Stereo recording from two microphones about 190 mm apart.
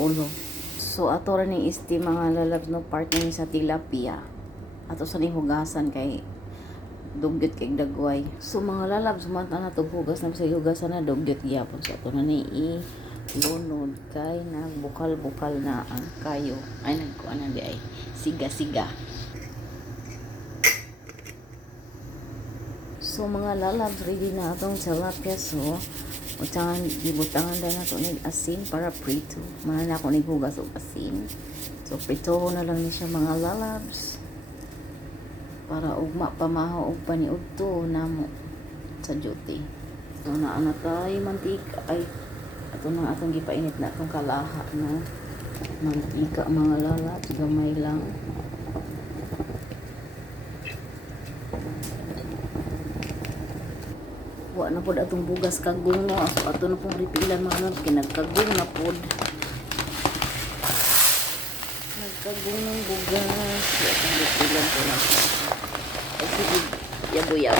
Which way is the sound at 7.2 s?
15° left (ahead or behind).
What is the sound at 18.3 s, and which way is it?
A woman's voice, centre (ahead or behind).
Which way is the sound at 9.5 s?
20° left (ahead or behind).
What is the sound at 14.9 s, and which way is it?
A woman's voice, 5° left (ahead or behind).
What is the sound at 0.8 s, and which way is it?
A woman's voice, 15° left (ahead or behind).